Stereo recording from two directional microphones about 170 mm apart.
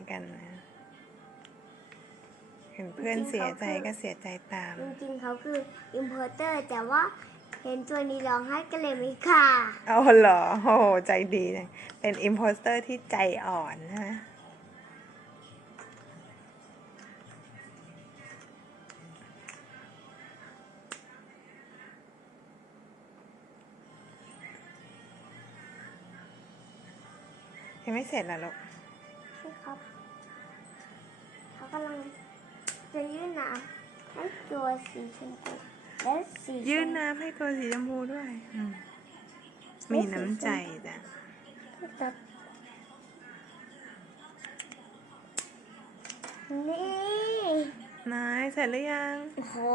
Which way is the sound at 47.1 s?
50° left (ahead or behind).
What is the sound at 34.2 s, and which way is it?
Music, 10° left (ahead or behind).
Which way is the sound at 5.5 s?
20° left (ahead or behind).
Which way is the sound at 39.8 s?
5° left (ahead or behind).